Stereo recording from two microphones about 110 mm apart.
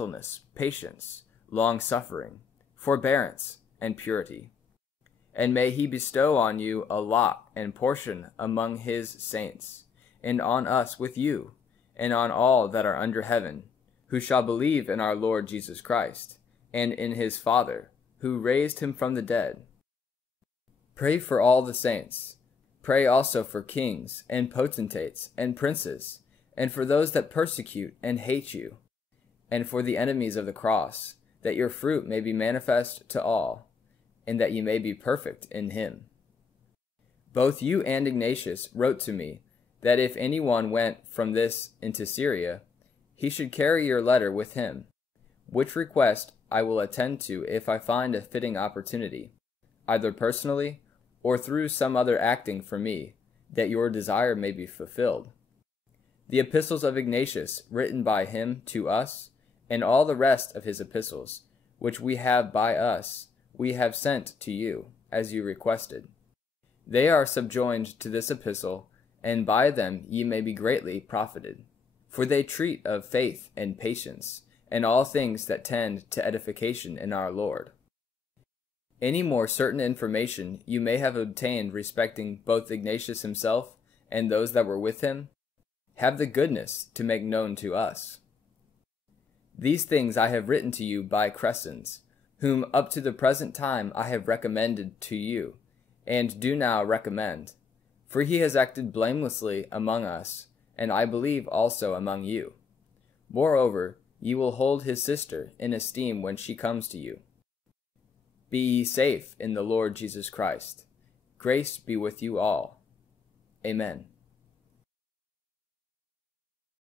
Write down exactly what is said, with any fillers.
gentleness, patience, long-suffering, forbearance, and purity. And may he bestow on you a lot and portion among his saints, and on us with you, and on all that are under heaven, who shall believe in our Lord Jesus Christ, and in his Father, who raised him from the dead. Pray for all the saints. Pray also for kings, and potentates, and princes, and for those that persecute and hate you, and for the enemies of the cross, that your fruit may be manifest to all, and that ye may be perfect in him. Both you and Ignatius wrote to me, that if any one went from this into Syria, he should carry your letter with him, which request I will attend to if I find a fitting opportunity, either personally or through some other acting for me, that your desire may be fulfilled. The epistles of Ignatius, written by him to us, and all the rest of his epistles, which we have by us, we have sent to you, as you requested. They are subjoined to this epistle, and by them ye may be greatly profited. For they treat of faith and patience, and all things that tend to edification in our Lord. Any more certain information you may have obtained respecting both Ignatius himself and those that were with him, have the goodness to make known to us. These things I have written to you by Crescens, whom up to the present time I have recommended to you, and do now recommend, for he has acted blamelessly among us, and I believe also among you. Moreover, ye will hold his sister in esteem when she comes to you. Be ye safe in the Lord Jesus Christ. Grace be with you all. Amen.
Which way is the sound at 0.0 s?
20° left (ahead or behind).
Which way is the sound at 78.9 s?
15° left (ahead or behind).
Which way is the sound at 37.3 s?
15° left (ahead or behind).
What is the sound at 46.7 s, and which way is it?
Speech, 15° left (ahead or behind).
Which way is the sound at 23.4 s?
15° left (ahead or behind).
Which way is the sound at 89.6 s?
20° left (ahead or behind).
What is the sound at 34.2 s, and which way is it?
Speech, 10° left (ahead or behind).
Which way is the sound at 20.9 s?
15° left (ahead or behind).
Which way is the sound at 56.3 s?
15° left (ahead or behind).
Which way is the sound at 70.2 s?
20° left (ahead or behind).